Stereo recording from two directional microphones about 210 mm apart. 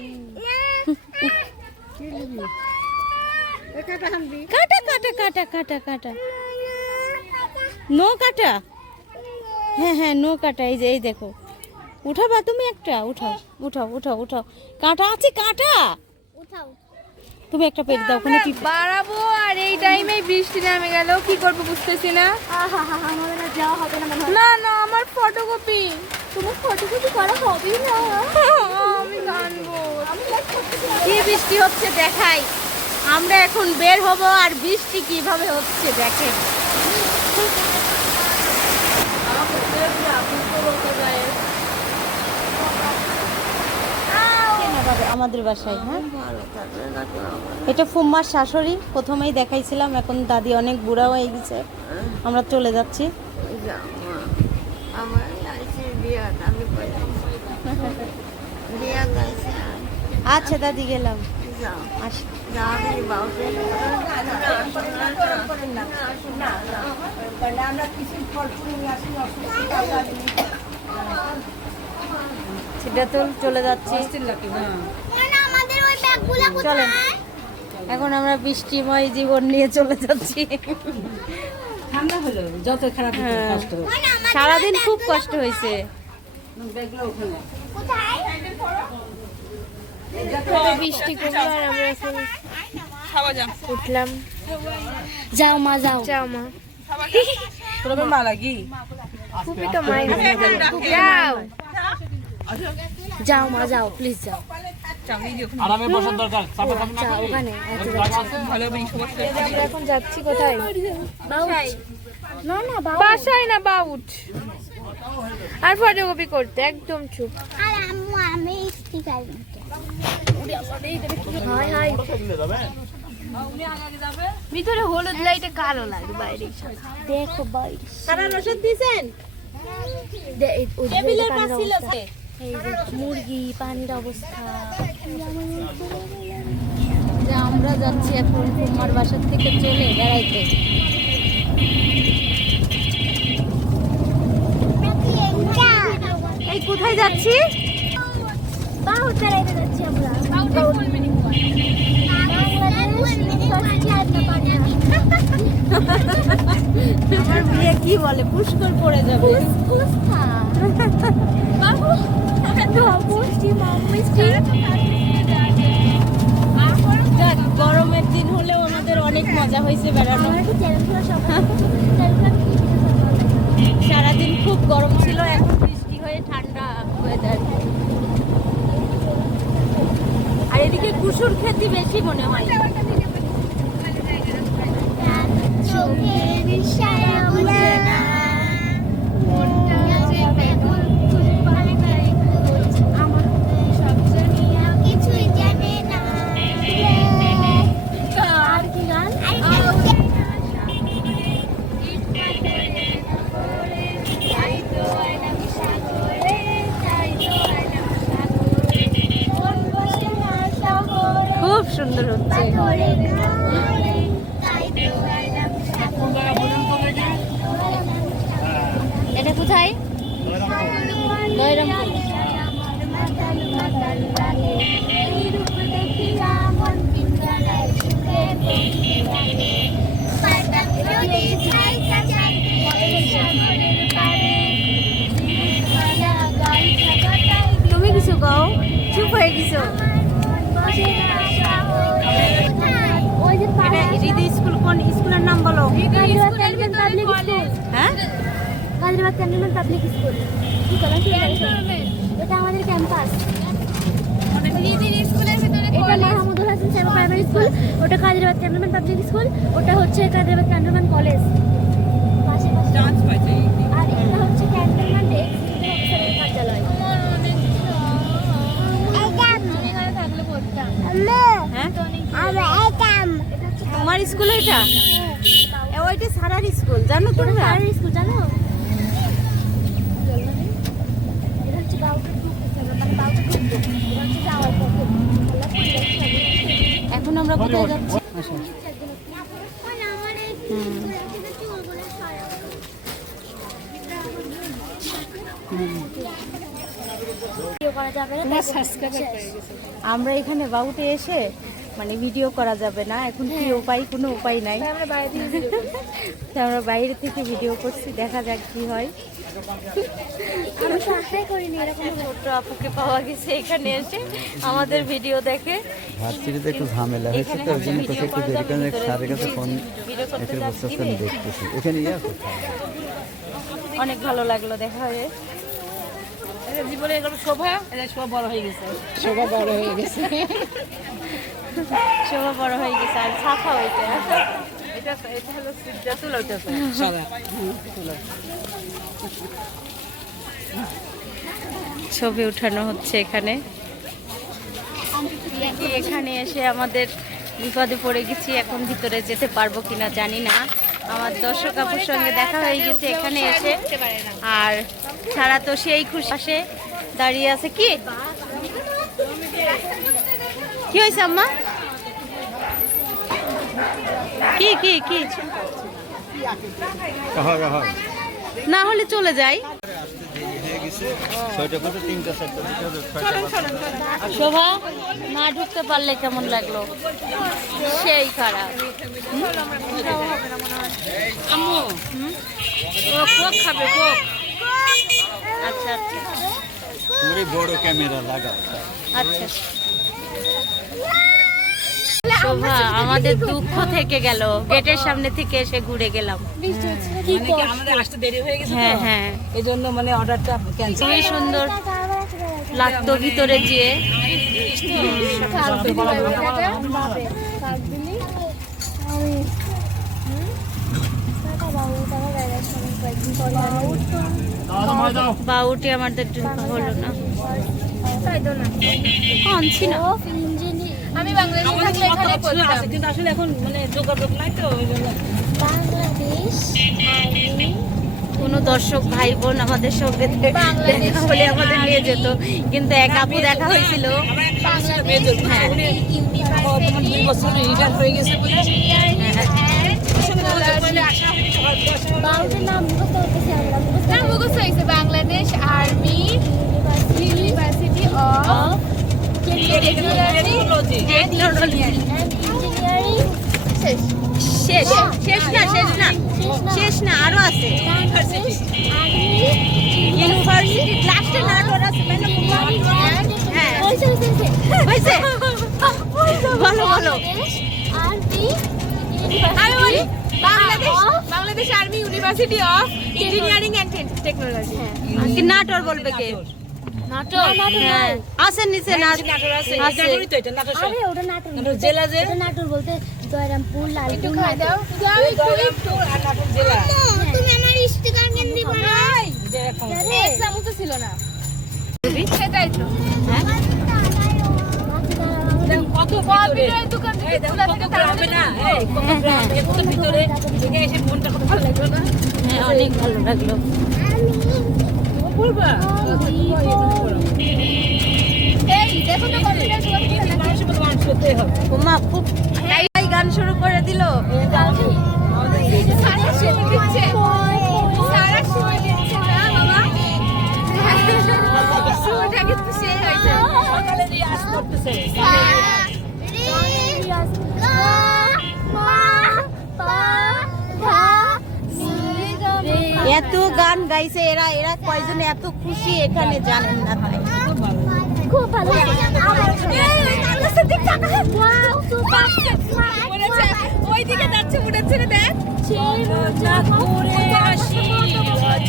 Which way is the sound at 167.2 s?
25° left (ahead or behind).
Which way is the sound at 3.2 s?
35° left (ahead or behind).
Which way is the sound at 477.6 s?
Centre (ahead or behind).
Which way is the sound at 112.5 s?
Centre (ahead or behind).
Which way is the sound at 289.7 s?
50° right (ahead or behind).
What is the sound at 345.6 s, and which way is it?
Speech, centre (ahead or behind).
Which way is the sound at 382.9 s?
5° right (ahead or behind).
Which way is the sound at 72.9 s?
10° right (ahead or behind).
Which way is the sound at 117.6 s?
50° right (ahead or behind).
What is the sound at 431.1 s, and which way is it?
Speech, 10° right (ahead or behind).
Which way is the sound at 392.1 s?
Centre (ahead or behind).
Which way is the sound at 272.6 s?
25° right (ahead or behind).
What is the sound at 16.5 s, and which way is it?
Speech, 50° left (ahead or behind).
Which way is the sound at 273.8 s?
Centre (ahead or behind).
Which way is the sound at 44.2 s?
15° left (ahead or behind).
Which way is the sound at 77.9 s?
20° right (ahead or behind).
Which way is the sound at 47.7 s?
20° right (ahead or behind).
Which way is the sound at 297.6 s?
25° left (ahead or behind).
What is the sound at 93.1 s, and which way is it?
Speech, 45° right (ahead or behind).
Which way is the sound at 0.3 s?
45° left (ahead or behind).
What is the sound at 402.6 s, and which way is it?
Speech, centre (ahead or behind).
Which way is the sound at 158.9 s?
25° left (ahead or behind).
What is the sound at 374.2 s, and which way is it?
Speech, 30° right (ahead or behind).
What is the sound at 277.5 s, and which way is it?
Vehicle, 55° right (ahead or behind).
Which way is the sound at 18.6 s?
Centre (ahead or behind).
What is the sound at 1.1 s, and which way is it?
Children playing, 40° left (ahead or behind).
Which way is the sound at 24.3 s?
15° right (ahead or behind).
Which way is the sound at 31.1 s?
Centre (ahead or behind).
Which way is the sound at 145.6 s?
25° right (ahead or behind).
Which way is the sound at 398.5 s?
20° right (ahead or behind).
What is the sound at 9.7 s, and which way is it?
Speech, 25° left (ahead or behind).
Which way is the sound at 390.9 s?
20° right (ahead or behind).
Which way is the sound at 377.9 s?
20° right (ahead or behind).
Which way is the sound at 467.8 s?
15° right (ahead or behind).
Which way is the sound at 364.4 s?
30° right (ahead or behind).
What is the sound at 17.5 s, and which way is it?
Speech, 25° left (ahead or behind).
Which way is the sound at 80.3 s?
Centre (ahead or behind).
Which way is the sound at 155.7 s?
15° left (ahead or behind).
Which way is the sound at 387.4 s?
30° right (ahead or behind).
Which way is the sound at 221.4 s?
30° left (ahead or behind).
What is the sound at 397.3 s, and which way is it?
Speech, 35° right (ahead or behind).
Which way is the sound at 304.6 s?
15° left (ahead or behind).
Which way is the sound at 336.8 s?
40° right (ahead or behind).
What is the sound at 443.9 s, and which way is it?
Speech, centre (ahead or behind).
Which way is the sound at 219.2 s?
35° left (ahead or behind).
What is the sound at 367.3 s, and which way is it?
Speech, 35° right (ahead or behind).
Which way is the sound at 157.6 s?
10° left (ahead or behind).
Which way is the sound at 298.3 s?
40° left (ahead or behind).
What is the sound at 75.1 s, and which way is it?
Children playing, 40° left (ahead or behind).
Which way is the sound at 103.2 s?
50° right (ahead or behind).